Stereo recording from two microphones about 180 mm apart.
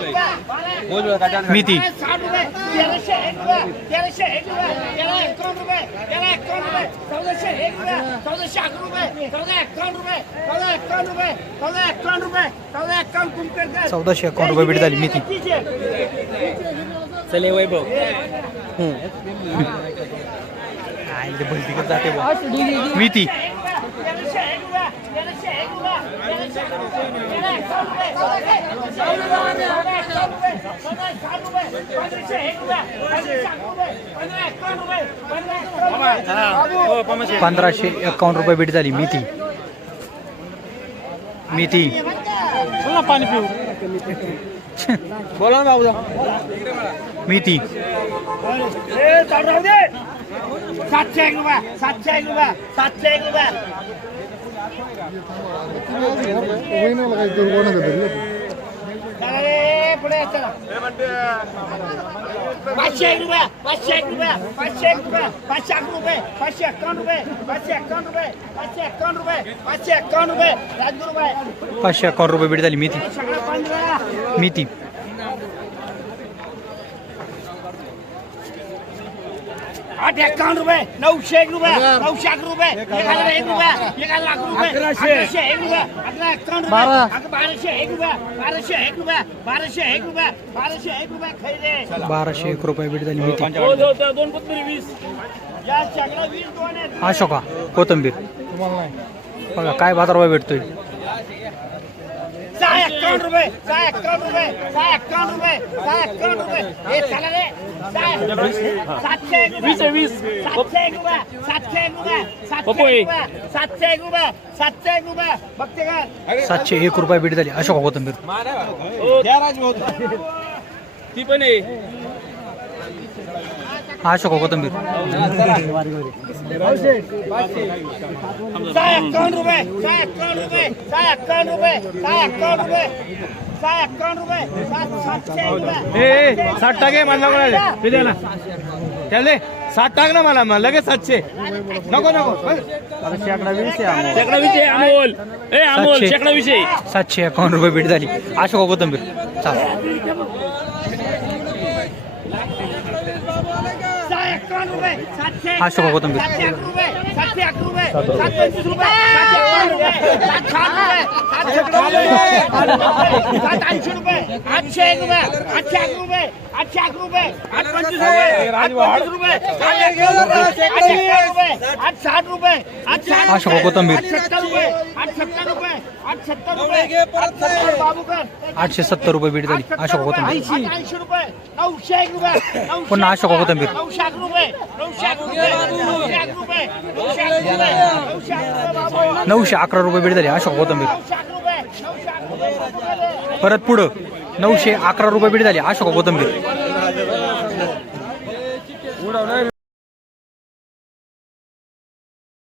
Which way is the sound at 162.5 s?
5° right (ahead or behind).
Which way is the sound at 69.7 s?
40° left (ahead or behind).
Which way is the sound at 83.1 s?
5° left (ahead or behind).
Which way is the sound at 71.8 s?
15° left (ahead or behind).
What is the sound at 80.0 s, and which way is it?
A man's voice, 15° right (ahead or behind).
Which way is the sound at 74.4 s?
15° left (ahead or behind).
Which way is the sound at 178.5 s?
10° left (ahead or behind).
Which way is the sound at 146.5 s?
5° left (ahead or behind).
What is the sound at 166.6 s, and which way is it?
A man's voice, 15° left (ahead or behind).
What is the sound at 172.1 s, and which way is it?
A man's voice, 10° left (ahead or behind).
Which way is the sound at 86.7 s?
15° right (ahead or behind).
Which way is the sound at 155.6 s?
10° left (ahead or behind).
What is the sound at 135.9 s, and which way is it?
A man's voice, 65° left (ahead or behind).